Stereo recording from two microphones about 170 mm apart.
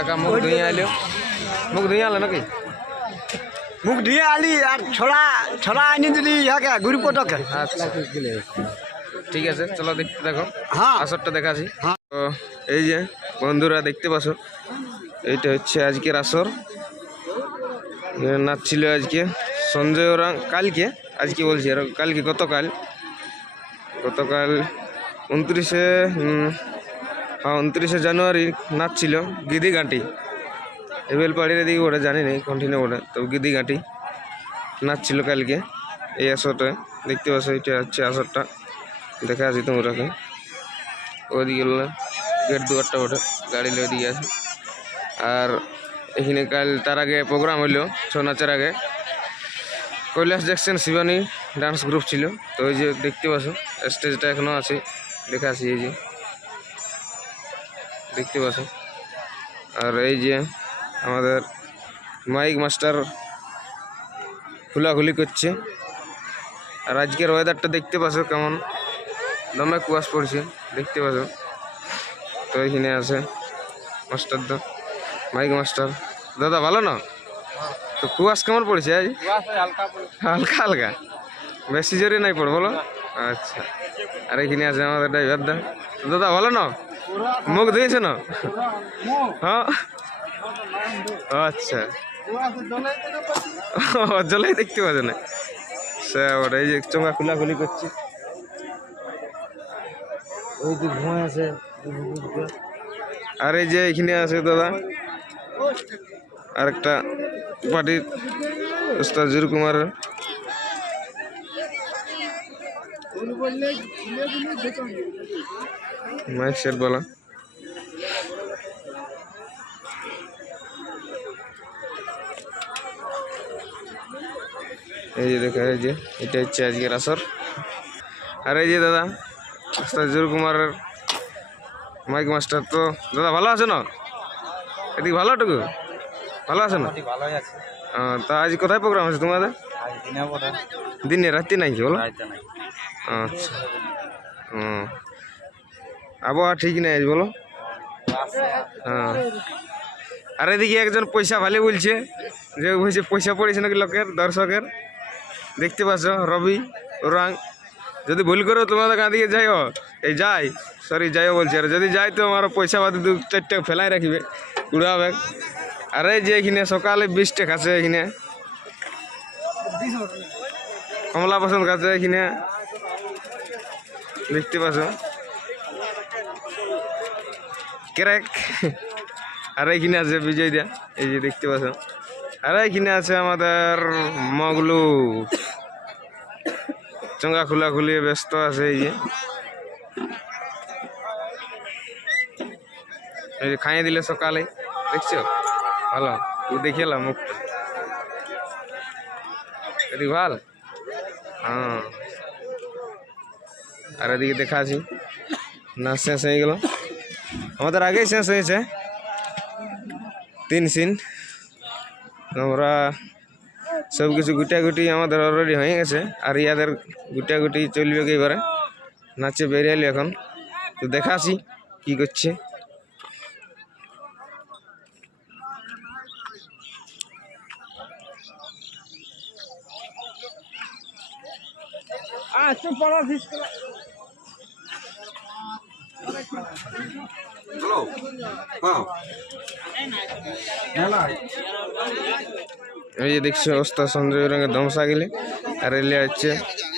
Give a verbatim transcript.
मुख धुई आलो मुख धुई आलो नाकि मुख धुई आली और छोड़ा छोड़ा आनी दिली यहाँ क्या गुरु पटक अच्छा ठीक है चलो देखते देखो हाँ आसरटा देखा हाँ तो ये बंधुरा देखते पासो এইটা হচ্ছে আজকের আসর নাচ ছিল আজকে সঞ্জয় ওরা কালকে আজকে বলছি আর কালকে গতকাল গতকাল উনত্রিশে হ্যাঁ উনত্রিশে জানুয়ারি নাচ ছিল গিদি ঘাটি বেলপাড়ির এদিকে ওটা জানি না কন্টিনিউ ওটা তো গিদি ঘাটি নাচ ছিল কালকে এই আসরটা দেখতে পাচ্ছ এটা হচ্ছে আসরটা দেখা আছি তোমরাকে ওদিকে গেট দুয়ারটা ওটা গাড়ি লিয়ে ওদিকে আছে আর এখানে কাল তার আগে প্রোগ্রাম হইলো ছৌ নাচের আগে Kailash Jackson Shivani dance group ছিল তো ওই যে দেখতে পাচ্ছ স্টেজটা এখনও আছে দেখা আছি এই যে দেখতে পাচ্ছ আর এই যে আমাদের মাইক মাস্টার খোলাখুলি করছে আর আজকের ওয়েদারটা দেখতে পাচ্ছ কেমন দমে কুয়াশ পড়ছে দেখতে পাচ্ছ তো এখানে আছে মাস্টারদা মাইক মাস্টার দাদা ভালো না তো কুয়াশ কেমন পড়ছে আজ হালকা হালকা বেশি জোরে নাই পড় বলো আচ্ছা আর এখানে আছে আমাদের ড্রাইভার দা দাদা ভালো না মুখ ধুয়েছে না হ্যাঁ আচ্ছা জলাই দেখতে পাচ্ছে না সে ওটা এই যে চোঙা খোলাখুলি করছি ওই যে ঘুমায় আছে আর এই যে এখানে আছে দাদা আরেকটা পার্টির ওস্তাদ জিরু কুমার মাইক সেট বলা এই যে দেখা এই যে এটা হচ্ছে আজকের আসর আর এই যে দাদা ওস্তাদ জিরু কুমারের মাইক মাস্টার তো দাদা ভালো আছে না এদিকে ভালো টুকু ভালো আছে না তা আজ কোথায় প্রোগ্রাম আছে তোমাদের দিনে রাতে নাই কি বলো আচ্ছা হুম আবহাওয়া ঠিক নাই আজ বলো হ্যাঁ আর এদিকে একজন পয়সা ভালো বলছে যে বলছে পয়সা পড়েছে নাকি লোকের দর্শকের দেখতে পাচ্ছ রবি ওরাং যদি ভুল করো তোমাদের কাঁ দিকে যাইও এই যাই সরি যাইও বলছি আর যদি যাই তো আমার পয়সা বাদে দু চারটে ফেলাই রাখবে উড়াবে আর এই যে এখানে সকালে বৃষ্টি খাচ্ছে এখানে কমলা পছন্দ খাচ্ছে এখানে দেখতে পাচ্ছ ক্র্যাক আর এইখানে আছে বিজয় দা এই যে দেখতে পাচ্ছ আর এইখানে আছে আমাদের মগলু চঙ্গা খোলা খুলি ব্যস্ত আছে এই যে এই যে খাইয়ে দিলে সকালে দেখছো ভালো দেখিলাম মুখটা এদিকে ভাল হ্যাঁ আর এদিকে দেখা আছি নাচ শেষ হয়ে গেল আমাদের আগেই শেষ হয়েছে তিন সিন আমরা সব কিছু গুটাগুটি আমাদের অলরেডি হয়ে গেছে আর ইয়াদের গুটাগুটি চলবে কি এবারে নাচে বেরিয়ে এলি এখন তো দেখাছি কি করছে হ্যালো হ্যাঁ এই যে দেখছো অবস্থা সঞ্জয় রঙের দমসা গেলে আর এলে হচ্ছে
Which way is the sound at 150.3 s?
10° right (ahead or behind).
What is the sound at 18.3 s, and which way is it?
Speech, 5° right (ahead or behind).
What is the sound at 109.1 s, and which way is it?
A man's voice, 5° right (ahead or behind).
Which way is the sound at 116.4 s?
Centre (ahead or behind).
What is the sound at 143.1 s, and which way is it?
Speech, 5° right (ahead or behind).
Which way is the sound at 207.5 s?
25° right (ahead or behind).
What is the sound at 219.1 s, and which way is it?
Speech, 10° right (ahead or behind).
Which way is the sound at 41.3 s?
5° right (ahead or behind).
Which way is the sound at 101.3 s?
40° right (ahead or behind).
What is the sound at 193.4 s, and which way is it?
A man's voice, 5° right (ahead or behind).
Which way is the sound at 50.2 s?
5° right (ahead or behind).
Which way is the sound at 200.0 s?
Centre (ahead or behind).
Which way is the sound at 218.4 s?
20° right (ahead or behind).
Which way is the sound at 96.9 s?
20° right (ahead or behind).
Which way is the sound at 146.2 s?
15° right (ahead or behind).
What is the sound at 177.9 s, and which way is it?
Speech, 10° right (ahead or behind).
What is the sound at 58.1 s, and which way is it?
Speech, 55° right (ahead or behind).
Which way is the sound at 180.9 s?
10° left (ahead or behind).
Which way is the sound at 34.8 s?
10° right (ahead or behind).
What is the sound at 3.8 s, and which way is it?
Speech, 35° right (ahead or behind).